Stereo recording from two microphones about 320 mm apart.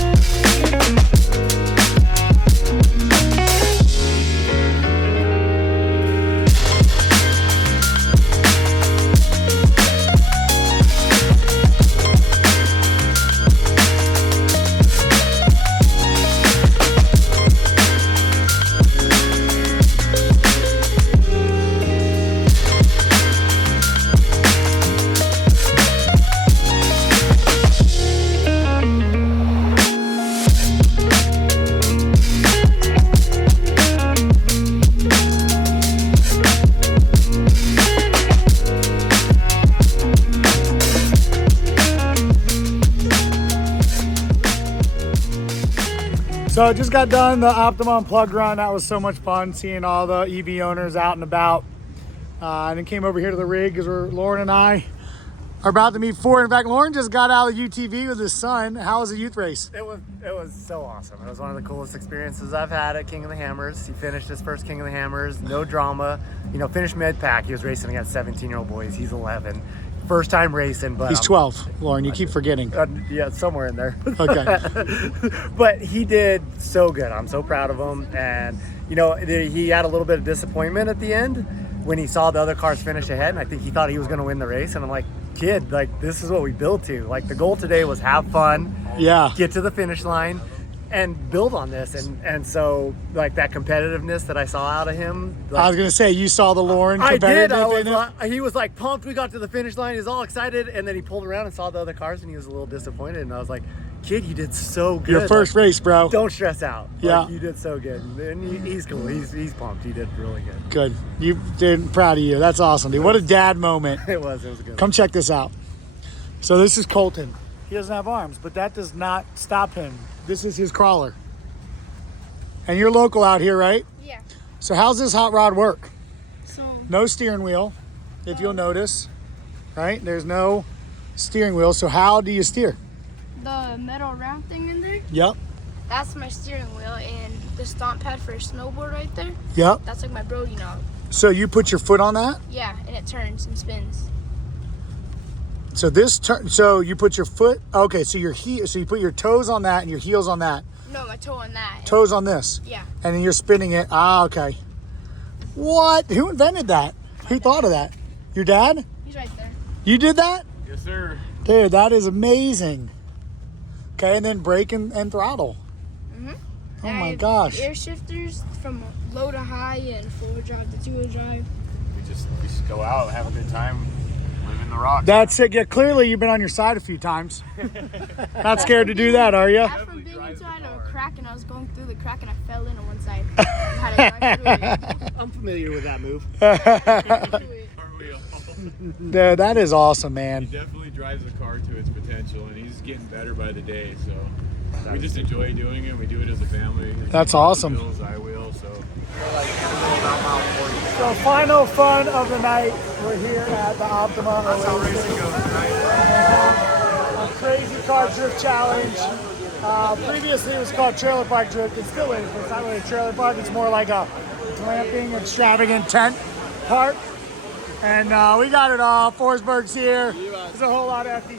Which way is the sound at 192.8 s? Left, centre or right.
Right.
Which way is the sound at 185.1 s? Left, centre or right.
Right.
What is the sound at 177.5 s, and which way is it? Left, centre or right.
Speech, centre.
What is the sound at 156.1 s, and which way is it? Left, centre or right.
Speech, centre.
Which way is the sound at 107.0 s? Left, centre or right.
Centre.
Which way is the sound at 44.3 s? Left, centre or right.
Centre.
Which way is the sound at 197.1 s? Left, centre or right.
Centre.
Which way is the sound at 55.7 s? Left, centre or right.
Centre.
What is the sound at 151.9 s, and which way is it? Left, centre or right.
Speech, centre.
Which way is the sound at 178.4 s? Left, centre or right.
Centre.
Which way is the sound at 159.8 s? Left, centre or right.
Centre.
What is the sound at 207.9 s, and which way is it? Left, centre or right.
Speech, centre.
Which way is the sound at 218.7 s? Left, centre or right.
Centre.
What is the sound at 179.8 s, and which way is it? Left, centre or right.
Speech, right.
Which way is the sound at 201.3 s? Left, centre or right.
Centre.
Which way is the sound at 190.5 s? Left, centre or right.
Right.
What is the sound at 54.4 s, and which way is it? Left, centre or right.
Speech, right.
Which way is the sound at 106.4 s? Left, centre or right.
Centre.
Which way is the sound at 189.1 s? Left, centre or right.
Centre.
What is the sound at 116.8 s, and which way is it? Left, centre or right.
Speech, centre.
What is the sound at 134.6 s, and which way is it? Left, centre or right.
Speech, left.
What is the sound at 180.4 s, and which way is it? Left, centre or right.
Speech, centre.